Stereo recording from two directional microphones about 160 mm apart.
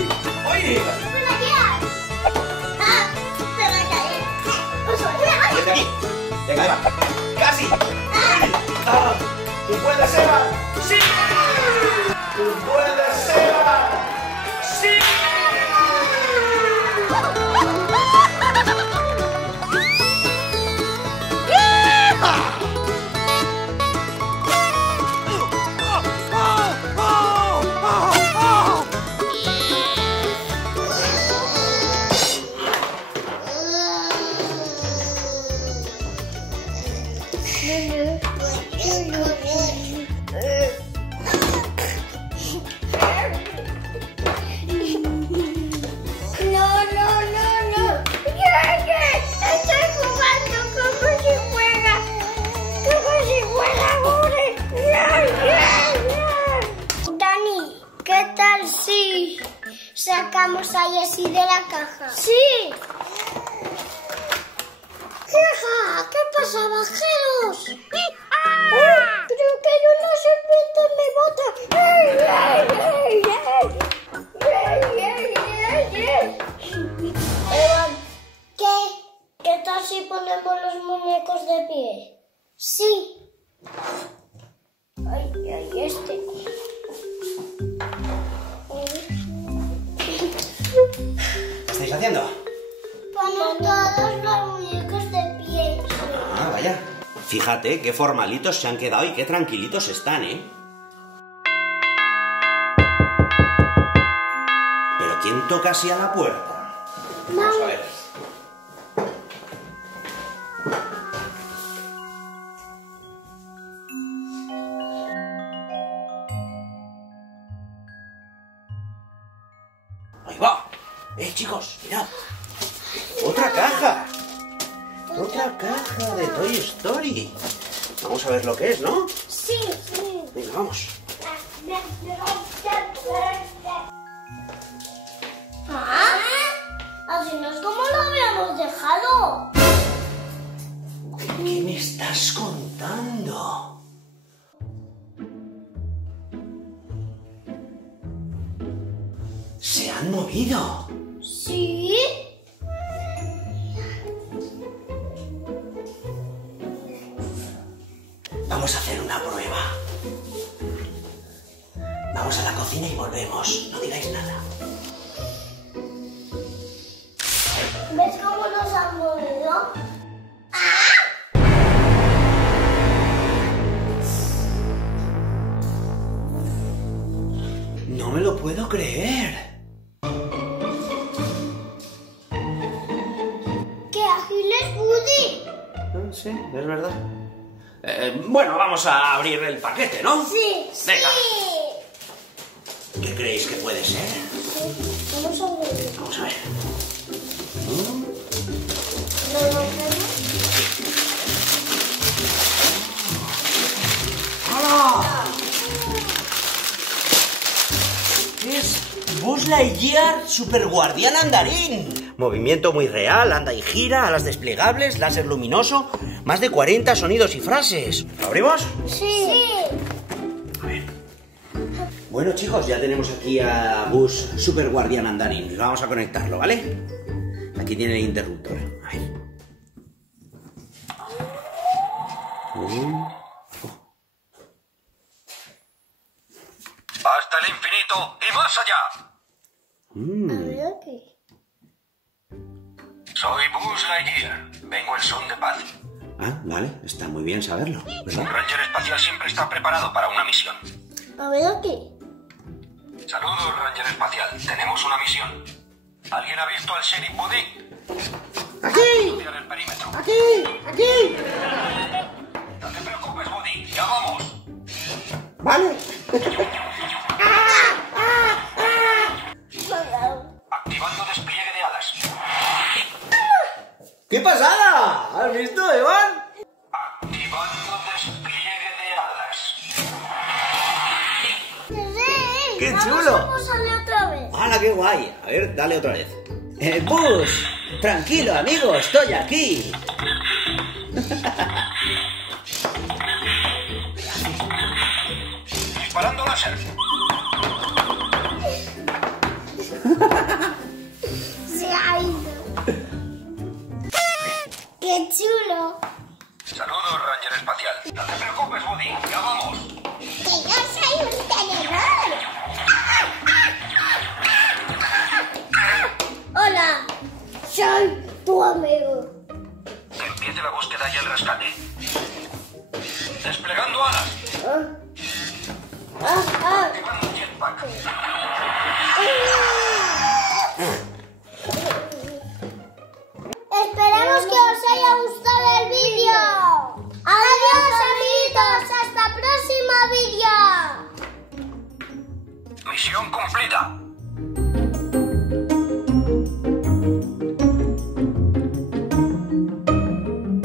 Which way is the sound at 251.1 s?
35° right (ahead or behind).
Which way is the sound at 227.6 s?
80° right.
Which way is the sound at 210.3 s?
40° right (ahead or behind).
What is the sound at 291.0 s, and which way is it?
Music, 5° right (ahead or behind).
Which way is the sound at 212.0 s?
Centre (ahead or behind).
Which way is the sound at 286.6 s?
5° right (ahead or behind).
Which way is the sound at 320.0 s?
Centre (ahead or behind).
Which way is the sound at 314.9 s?
10° right (ahead or behind).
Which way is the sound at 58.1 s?
10° right (ahead or behind).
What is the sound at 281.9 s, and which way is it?
Music, 15° right (ahead or behind).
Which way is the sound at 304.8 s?
35° right (ahead or behind).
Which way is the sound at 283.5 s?
20° left (ahead or behind).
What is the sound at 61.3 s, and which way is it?
Child singing, 5° right (ahead or behind).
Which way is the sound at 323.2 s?
5° left (ahead or behind).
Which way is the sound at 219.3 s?
25° left (ahead or behind).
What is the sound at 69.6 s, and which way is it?
Child singing, 20° left (ahead or behind).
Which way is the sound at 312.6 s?
15° right (ahead or behind).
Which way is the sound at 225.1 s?
55° right (ahead or behind).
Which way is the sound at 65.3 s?
20° right (ahead or behind).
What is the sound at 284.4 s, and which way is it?
A man's voice, 45° right (ahead or behind).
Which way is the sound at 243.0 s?
5° right (ahead or behind).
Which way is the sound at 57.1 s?
5° right (ahead or behind).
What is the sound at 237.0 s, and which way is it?
Speech, centre (ahead or behind).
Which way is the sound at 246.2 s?
50° right (ahead or behind).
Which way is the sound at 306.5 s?
Centre (ahead or behind).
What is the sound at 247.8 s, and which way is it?
Speech, 5° right (ahead or behind).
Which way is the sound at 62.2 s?
15° left (ahead or behind).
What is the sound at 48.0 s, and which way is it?
Music, centre (ahead or behind).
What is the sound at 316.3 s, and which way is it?
Music, 15° left (ahead or behind).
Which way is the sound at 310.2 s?
10° right (ahead or behind).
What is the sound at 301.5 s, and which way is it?
Music, 15° right (ahead or behind).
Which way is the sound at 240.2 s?
20° right (ahead or behind).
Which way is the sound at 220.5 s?
Centre (ahead or behind).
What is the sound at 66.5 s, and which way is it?
Child singing, 25° right (ahead or behind).